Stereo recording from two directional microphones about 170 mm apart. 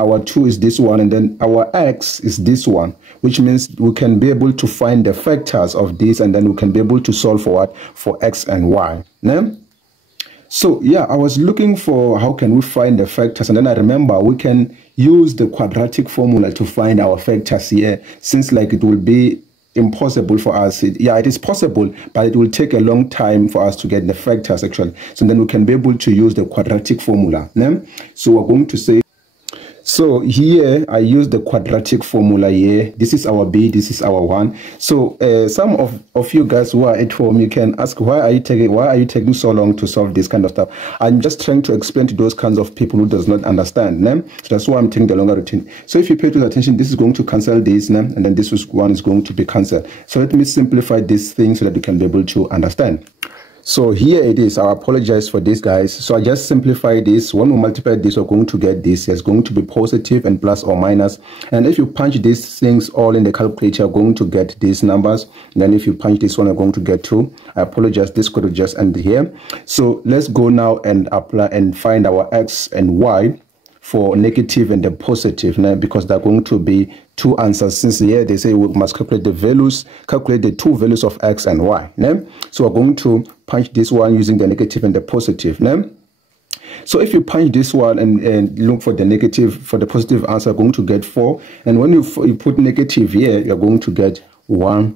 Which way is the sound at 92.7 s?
30° right (ahead or behind).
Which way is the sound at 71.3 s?
40° right (ahead or behind).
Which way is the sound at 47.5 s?
50° right (ahead or behind).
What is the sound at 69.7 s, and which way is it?
Speech, 40° right (ahead or behind).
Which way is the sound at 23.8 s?
45° right (ahead or behind).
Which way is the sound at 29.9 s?
40° right (ahead or behind).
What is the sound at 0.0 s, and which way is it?
Speech, 45° right (ahead or behind).